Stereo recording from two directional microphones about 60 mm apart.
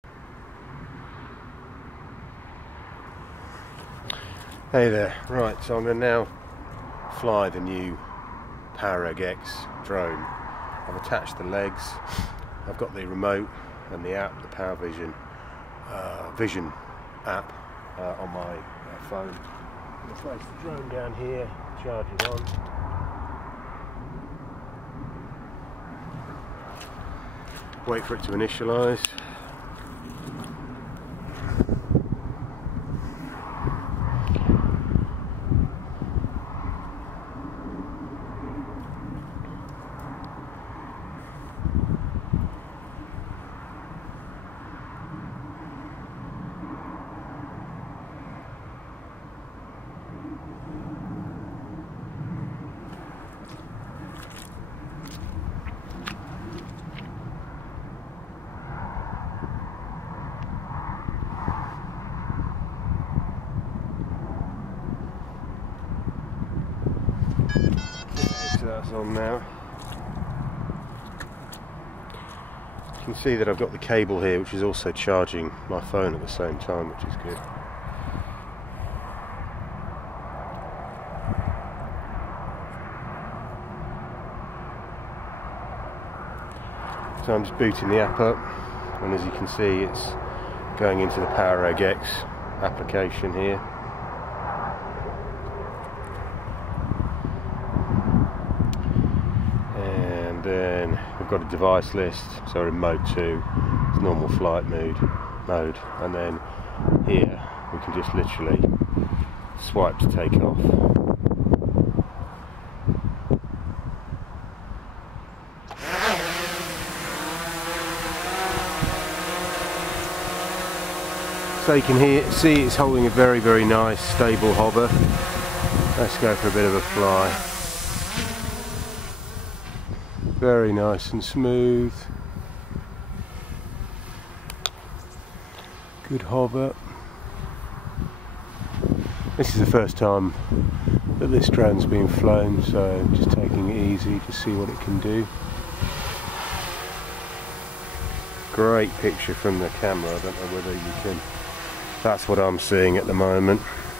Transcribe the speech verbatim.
Hey there, right, so I'm going to now fly the new Parareg X drone. I've attached the legs, I've got the remote and the app, the PowerVision uh, Vision app uh, on my uh, phone. I'm going to place the drone down here, charge it on. Wait for it to initialise. So that's on now. You can see that I've got the cable here, which is also charging my phone at the same time, which is good. So I'm just booting the app up, and as you can see, it's going into the Parareg X application here. Then we've got a device list, so in mode two, it's normal flight mode, mode, and then here we can just literally swipe to take off. So you can hear, see it's holding a very very nice stable hover. Let's go for a bit of a fly. Very nice and smooth. Good hover. This is the first time that this drone's been flown, so just taking it easy to see what it can do. Great picture from the camera. I don't know whether you can. That's what I'm seeing at the moment.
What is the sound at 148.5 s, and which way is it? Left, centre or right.
Speech, left.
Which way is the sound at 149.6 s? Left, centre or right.
Centre.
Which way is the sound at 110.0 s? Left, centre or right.
Left.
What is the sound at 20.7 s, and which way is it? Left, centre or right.
Speech, centre.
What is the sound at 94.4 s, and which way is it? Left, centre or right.
Vehicle, left.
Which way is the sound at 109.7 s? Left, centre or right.
Left.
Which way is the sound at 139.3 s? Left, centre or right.
Centre.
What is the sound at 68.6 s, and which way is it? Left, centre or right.
Speech, centre.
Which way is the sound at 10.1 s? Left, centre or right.
Left.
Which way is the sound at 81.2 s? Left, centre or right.
Left.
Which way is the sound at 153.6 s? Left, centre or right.
Left.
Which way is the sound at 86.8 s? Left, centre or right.
Left.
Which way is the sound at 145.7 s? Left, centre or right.
Right.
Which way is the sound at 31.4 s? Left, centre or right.
Left.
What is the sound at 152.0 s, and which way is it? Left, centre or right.
Speech, left.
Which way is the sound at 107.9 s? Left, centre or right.
Left.